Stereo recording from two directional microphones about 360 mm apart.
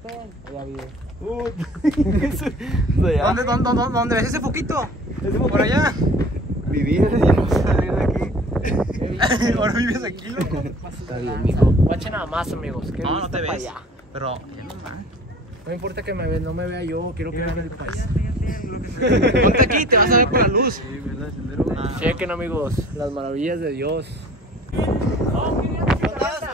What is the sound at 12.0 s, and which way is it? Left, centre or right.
Speech, centre.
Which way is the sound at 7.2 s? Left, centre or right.
Centre.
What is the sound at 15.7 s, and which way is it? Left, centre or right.
Speech, right.